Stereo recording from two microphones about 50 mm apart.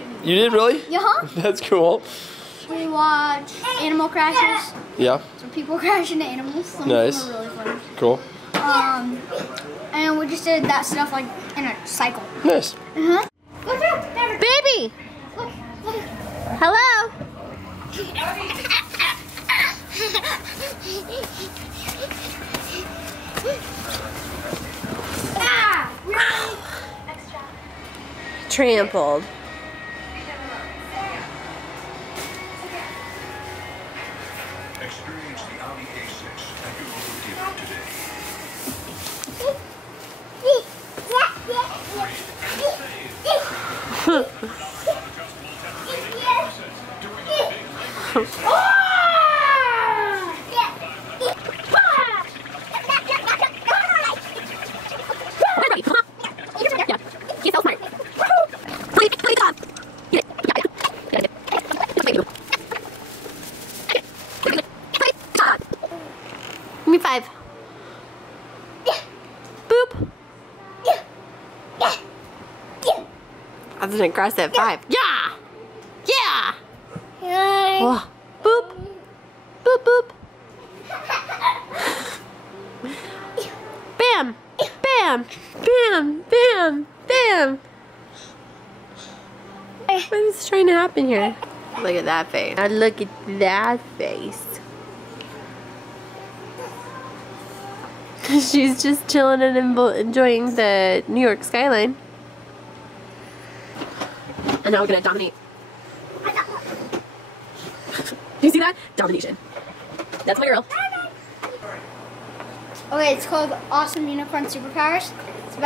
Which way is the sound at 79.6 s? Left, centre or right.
Centre.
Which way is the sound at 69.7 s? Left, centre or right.
Centre.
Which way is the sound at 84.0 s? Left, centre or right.
Centre.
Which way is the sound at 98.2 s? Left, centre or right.
Centre.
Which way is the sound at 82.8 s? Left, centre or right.
Centre.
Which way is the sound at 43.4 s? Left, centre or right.
Centre.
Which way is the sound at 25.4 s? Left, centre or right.
Right.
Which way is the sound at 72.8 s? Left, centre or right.
Right.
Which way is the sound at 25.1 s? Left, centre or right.
Centre.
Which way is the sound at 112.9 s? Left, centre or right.
Centre.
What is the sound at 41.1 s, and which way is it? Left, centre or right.
Children playing, right.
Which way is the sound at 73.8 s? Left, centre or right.
Centre.